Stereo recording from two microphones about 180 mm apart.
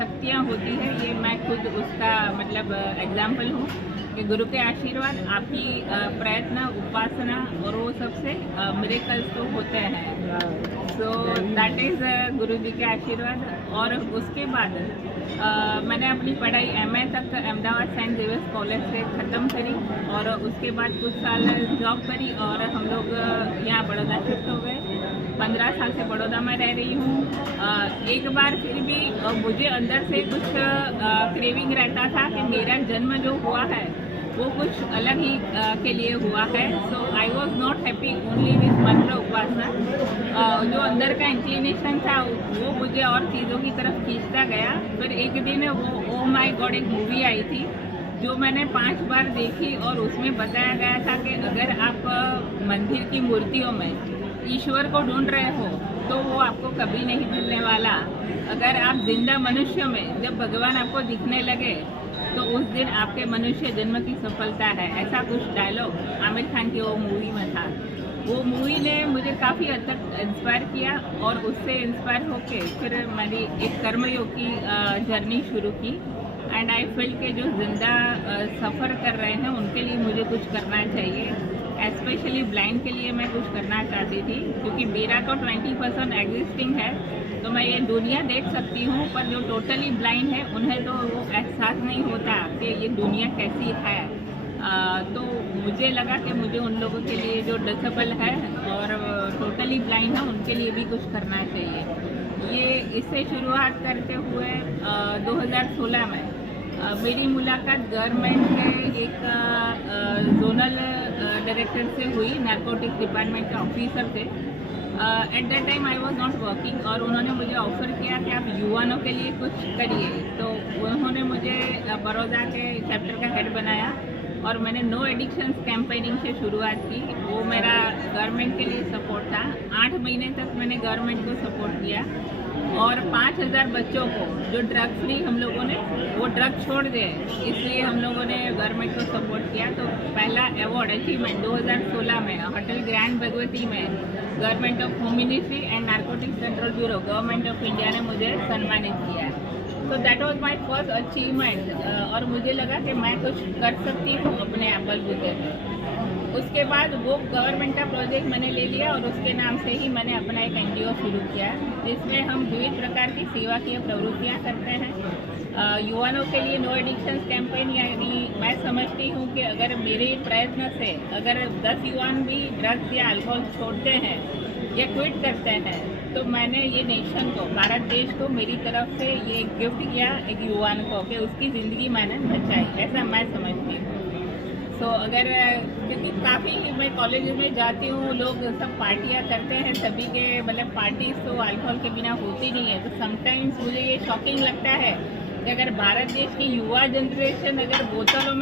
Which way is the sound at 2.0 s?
10° left (ahead or behind).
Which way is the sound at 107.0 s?
15° left (ahead or behind).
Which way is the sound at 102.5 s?
10° left (ahead or behind).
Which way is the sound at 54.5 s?
10° left (ahead or behind).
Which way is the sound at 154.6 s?
15° left (ahead or behind).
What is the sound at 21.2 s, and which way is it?
Speech, 10° left (ahead or behind).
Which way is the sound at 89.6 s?
5° left (ahead or behind).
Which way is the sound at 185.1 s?
15° left (ahead or behind).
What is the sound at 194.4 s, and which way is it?
A woman's voice, 15° left (ahead or behind).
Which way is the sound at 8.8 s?
15° left (ahead or behind).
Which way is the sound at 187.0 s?
20° left (ahead or behind).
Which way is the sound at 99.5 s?
15° left (ahead or behind).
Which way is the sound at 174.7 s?
15° left (ahead or behind).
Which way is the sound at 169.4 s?
15° left (ahead or behind).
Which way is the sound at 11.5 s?
10° left (ahead or behind).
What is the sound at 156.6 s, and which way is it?
A woman's voice, 15° left (ahead or behind).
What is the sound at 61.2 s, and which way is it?
Speech, 10° left (ahead or behind).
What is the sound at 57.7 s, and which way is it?
Speech, 10° left (ahead or behind).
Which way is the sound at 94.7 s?
10° left (ahead or behind).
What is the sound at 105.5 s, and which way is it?
A woman's voice, 15° left (ahead or behind).